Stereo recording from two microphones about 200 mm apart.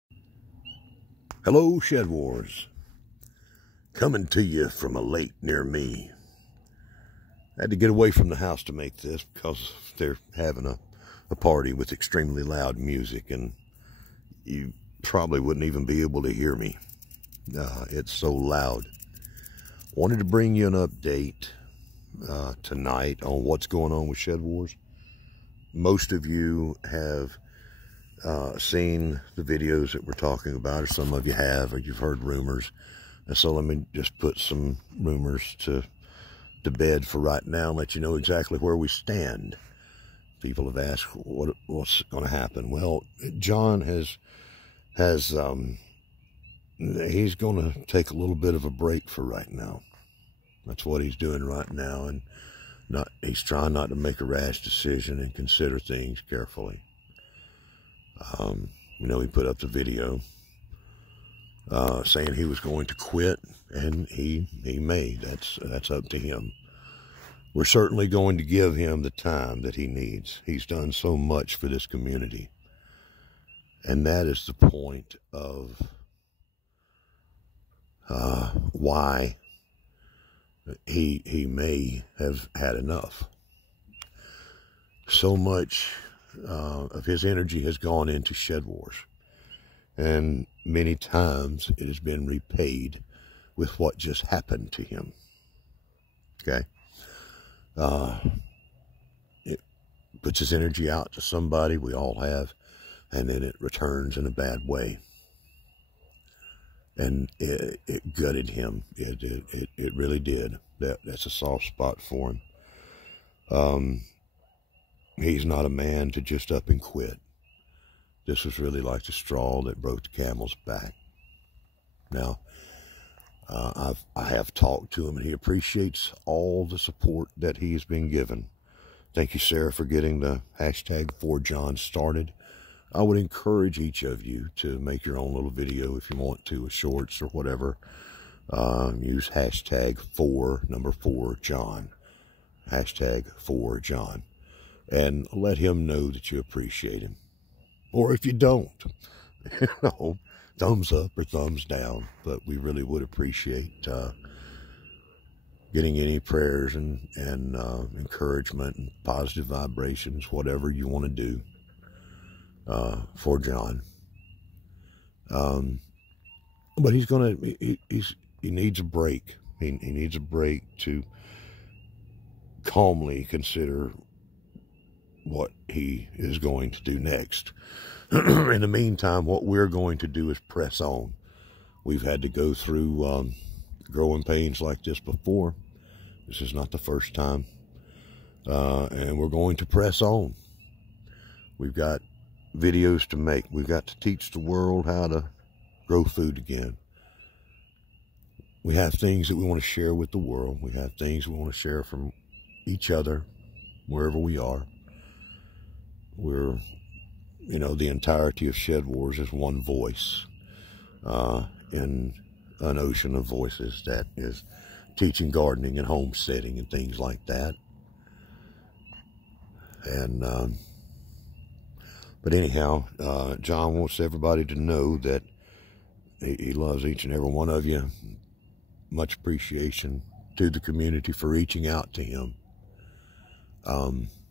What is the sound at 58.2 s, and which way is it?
Speech, 25° left (ahead or behind).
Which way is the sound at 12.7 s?
30° left (ahead or behind).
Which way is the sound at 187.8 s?
40° left (ahead or behind).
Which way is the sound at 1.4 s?
30° left (ahead or behind).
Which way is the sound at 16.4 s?
20° left (ahead or behind).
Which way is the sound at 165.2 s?
30° left (ahead or behind).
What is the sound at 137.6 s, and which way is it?
Speech, 10° left (ahead or behind).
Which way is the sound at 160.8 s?
20° left (ahead or behind).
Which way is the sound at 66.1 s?
30° left (ahead or behind).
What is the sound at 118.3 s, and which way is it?
Speech, 30° left (ahead or behind).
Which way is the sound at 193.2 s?
30° left (ahead or behind).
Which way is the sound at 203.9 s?
25° left (ahead or behind).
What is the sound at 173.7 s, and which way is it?
Speech, 25° left (ahead or behind).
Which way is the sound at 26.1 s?
20° left (ahead or behind).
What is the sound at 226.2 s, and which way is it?
Speech, 30° left (ahead or behind).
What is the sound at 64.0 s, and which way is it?
Speech, 25° left (ahead or behind).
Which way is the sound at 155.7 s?
20° left (ahead or behind).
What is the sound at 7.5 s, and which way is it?
Speech, 20° left (ahead or behind).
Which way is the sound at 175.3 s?
35° left (ahead or behind).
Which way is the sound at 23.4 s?
30° left (ahead or behind).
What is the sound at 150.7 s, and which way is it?
Speech, 30° left (ahead or behind).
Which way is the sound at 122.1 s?
30° left (ahead or behind).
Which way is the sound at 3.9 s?
20° left (ahead or behind).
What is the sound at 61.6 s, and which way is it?
Speech, 30° left (ahead or behind).